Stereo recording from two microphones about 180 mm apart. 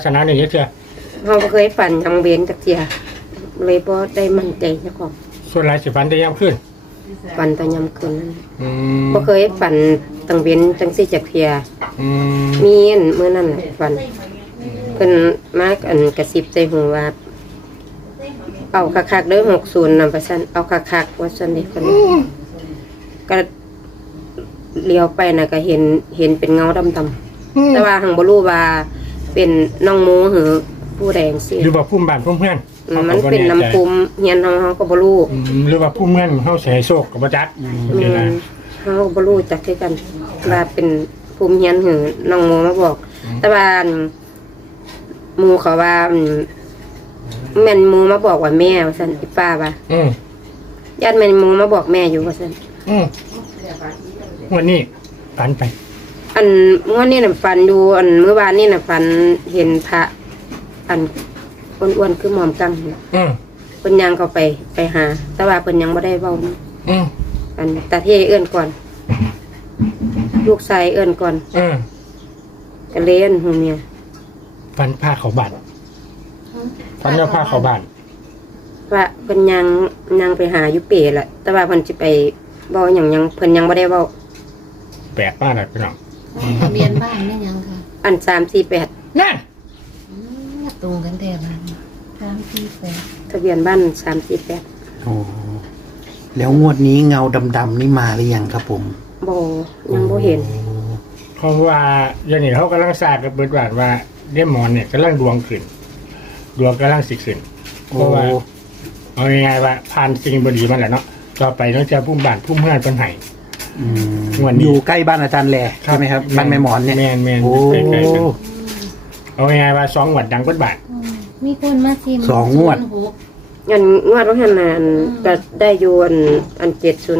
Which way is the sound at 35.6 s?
50° left (ahead or behind).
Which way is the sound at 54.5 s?
50° left (ahead or behind).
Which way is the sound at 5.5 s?
50° left (ahead or behind).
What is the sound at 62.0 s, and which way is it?
Speech, 5° right (ahead or behind).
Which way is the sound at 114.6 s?
15° right (ahead or behind).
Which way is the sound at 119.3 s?
50° left (ahead or behind).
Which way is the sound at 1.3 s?
5° right (ahead or behind).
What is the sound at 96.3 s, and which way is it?
Speech, 20° right (ahead or behind).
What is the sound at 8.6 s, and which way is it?
Speech, 45° left (ahead or behind).